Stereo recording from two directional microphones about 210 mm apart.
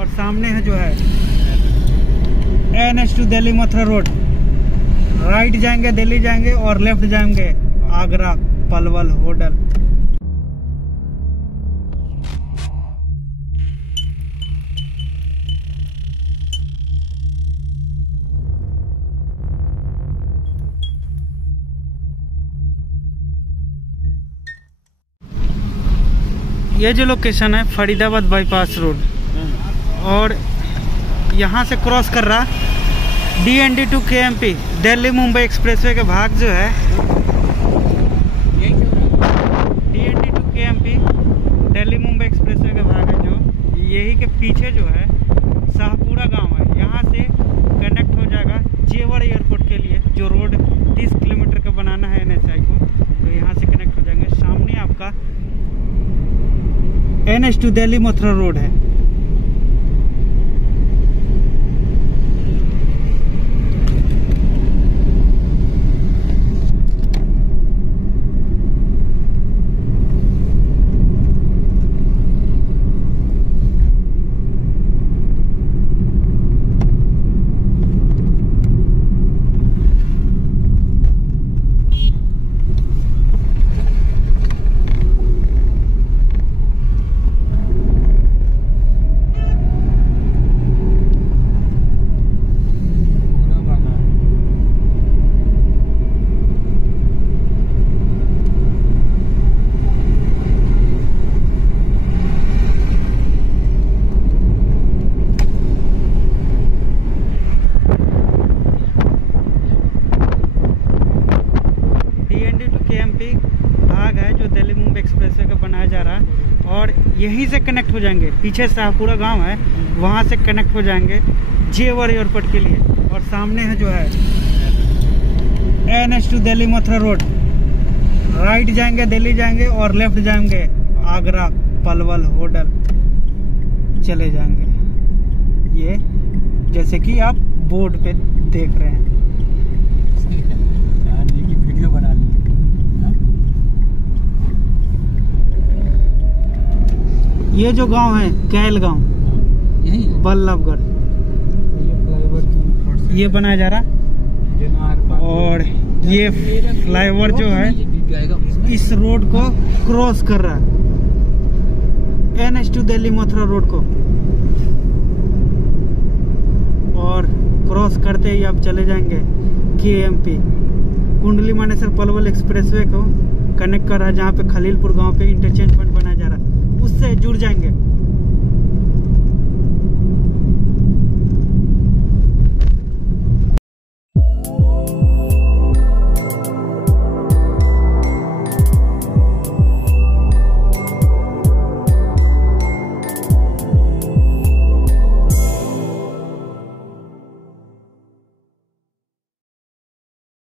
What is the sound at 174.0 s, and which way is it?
Speech, 5° right (ahead or behind).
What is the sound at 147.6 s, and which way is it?
Speech, centre (ahead or behind).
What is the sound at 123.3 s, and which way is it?
Speech, 15° right (ahead or behind).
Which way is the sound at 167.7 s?
5° right (ahead or behind).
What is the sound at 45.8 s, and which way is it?
Vehicle, 10° right (ahead or behind).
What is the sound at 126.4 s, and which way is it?
Speech, 15° right (ahead or behind).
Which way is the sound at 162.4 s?
5° right (ahead or behind).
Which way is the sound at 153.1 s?
20° right (ahead or behind).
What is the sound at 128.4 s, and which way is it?
Speech, 15° right (ahead or behind).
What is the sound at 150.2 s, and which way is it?
Speech, 5° right (ahead or behind).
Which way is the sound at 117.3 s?
5° right (ahead or behind).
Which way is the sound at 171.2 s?
10° right (ahead or behind).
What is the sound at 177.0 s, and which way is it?
Speech, 5° right (ahead or behind).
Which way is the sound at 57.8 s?
15° right (ahead or behind).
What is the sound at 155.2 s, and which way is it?
Speech, 10° right (ahead or behind).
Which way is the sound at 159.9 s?
5° right (ahead or behind).